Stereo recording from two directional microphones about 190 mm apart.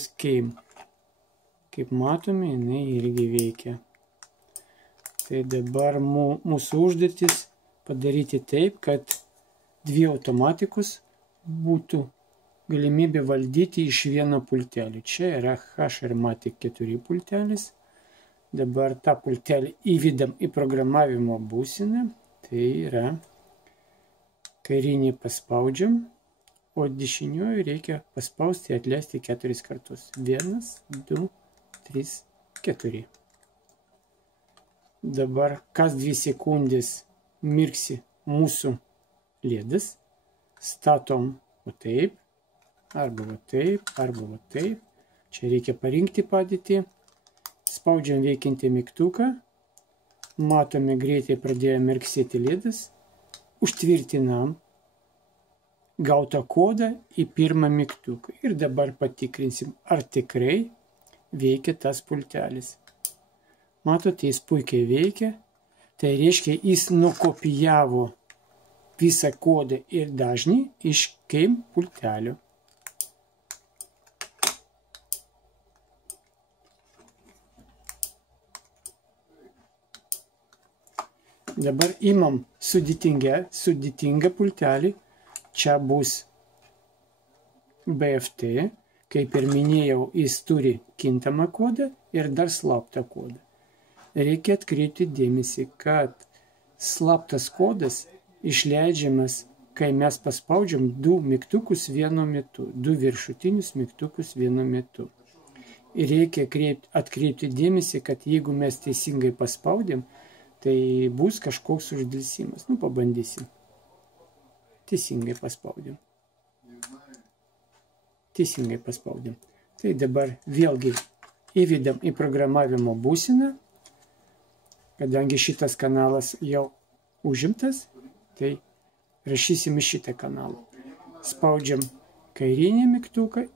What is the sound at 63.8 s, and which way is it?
Speech, 45° right (ahead or behind).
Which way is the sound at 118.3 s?
45° right (ahead or behind).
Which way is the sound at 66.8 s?
50° right (ahead or behind).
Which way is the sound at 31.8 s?
50° right (ahead or behind).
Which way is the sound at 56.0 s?
45° right (ahead or behind).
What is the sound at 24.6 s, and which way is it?
Speech, 45° right (ahead or behind).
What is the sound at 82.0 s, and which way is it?
Speech, 50° right (ahead or behind).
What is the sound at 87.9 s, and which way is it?
Speech, 50° right (ahead or behind).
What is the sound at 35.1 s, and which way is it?
Speech, 50° right (ahead or behind).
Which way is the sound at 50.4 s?
50° right (ahead or behind).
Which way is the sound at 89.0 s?
50° right (ahead or behind).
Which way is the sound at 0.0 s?
40° right (ahead or behind).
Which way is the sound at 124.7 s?
50° right (ahead or behind).